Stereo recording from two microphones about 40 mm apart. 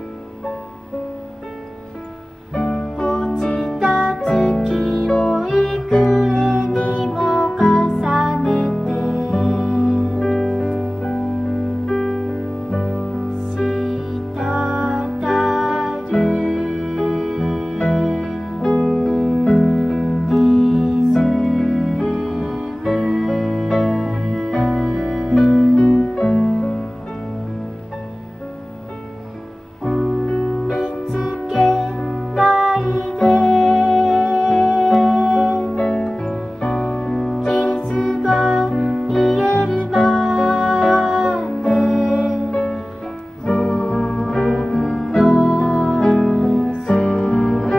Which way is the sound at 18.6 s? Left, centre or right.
Centre.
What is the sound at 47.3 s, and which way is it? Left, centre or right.
Music, centre.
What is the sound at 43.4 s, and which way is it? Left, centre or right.
Organ, centre.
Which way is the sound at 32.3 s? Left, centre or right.
Centre.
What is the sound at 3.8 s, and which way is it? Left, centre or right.
Music, centre.